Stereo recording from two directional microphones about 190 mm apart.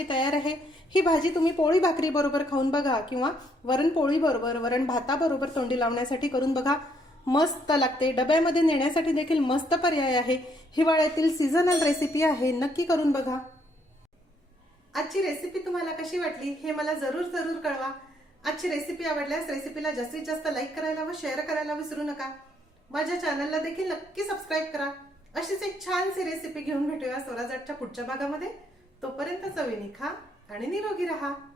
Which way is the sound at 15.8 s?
Centre (ahead or behind).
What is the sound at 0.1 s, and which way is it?
A woman's voice, 25° left (ahead or behind).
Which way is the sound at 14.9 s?
Centre (ahead or behind).